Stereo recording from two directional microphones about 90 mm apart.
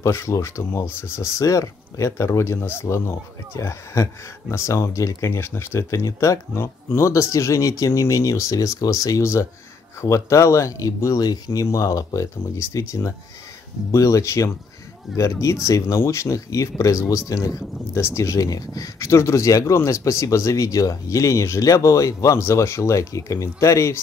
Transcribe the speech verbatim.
Пошло, что, мол, СССР – это родина слонов. Хотя на самом деле, конечно, что это не так. Но, но достижений, тем не менее, у Советского Союза хватало, и было их немало. Поэтому действительно было чем гордиться и в научных, и в производственных достижениях. Что ж, друзья, огромное спасибо за видео Елене Желябовой. Вам за ваши лайки и комментарии.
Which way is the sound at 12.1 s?
35° left (ahead or behind).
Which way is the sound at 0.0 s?
30° left (ahead or behind).